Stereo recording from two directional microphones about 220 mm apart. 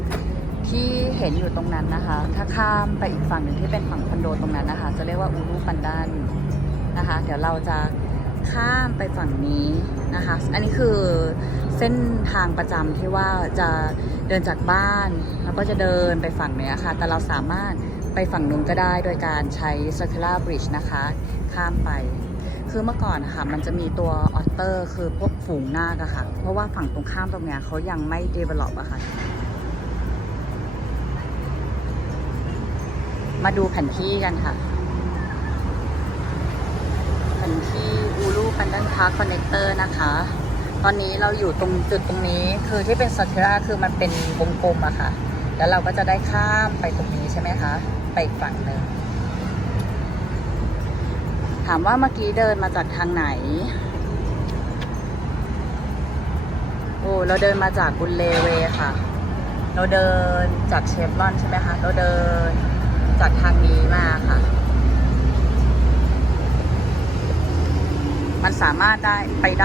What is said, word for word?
ที่เห็นอยู่ตรงนั้นนะคะถ้าข้ามไปอีกฝั่งหนึ่งที่เป็นฝั่งคอนโดตรงนั้นนะคะจะเรียกว่าอูรุปันดันนะคะเดี๋ยวเราจะข้ามไปฝั่งนี้นะคะอันนี้คือเส้นทางประจำที่ว่าจะเดินจากบ้านแล้วก็จะเดินไปฝั่งนี้ค่ะแต่เราสามารถไปฝั่งนู้นก็ได้โดยการใช้ Circular Bridge นะคะข้ามไปคือเมื่อก่อนค่ะมันจะมีตัวออตเตอร์คือพวกฝูงนาคอะค่ะเพราะว่าฝั่งตรงข้ามตรงเนี้ยเขายังไม่ develop อะค่ะมาดูแผนที่กันค่ะแผนที่อูรุปันดันพาร์คคอนเนคเตอร์นะคะตอนนี้เราอยู่ตรงจุดตรงนี้คือที่เป็น Circular คือมันเป็นวงกลมอะค่ะแล้วเราก็จะได้ข้ามไปตรงนี้ใช่ไหมคะไปอีกฝั่งหนึ่งถามว่าเมื่อกี้เดินมาจากทางไหนโอ้เราเดินมาจากบุลเลเวย์ค่ะเราเดินจากเชฟรอนใช่ไหมคะเราเดินจากทางนี้มาค่ะมันสามารถได้ไปได้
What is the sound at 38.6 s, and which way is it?
Speech, 15° left (ahead or behind).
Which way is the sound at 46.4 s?
15° left (ahead or behind).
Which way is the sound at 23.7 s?
15° left (ahead or behind).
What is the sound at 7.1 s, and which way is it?
Speech, 10° left (ahead or behind).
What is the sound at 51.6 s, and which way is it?
Speech, 15° left (ahead or behind).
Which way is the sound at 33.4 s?
15° left (ahead or behind).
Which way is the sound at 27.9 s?
10° left (ahead or behind).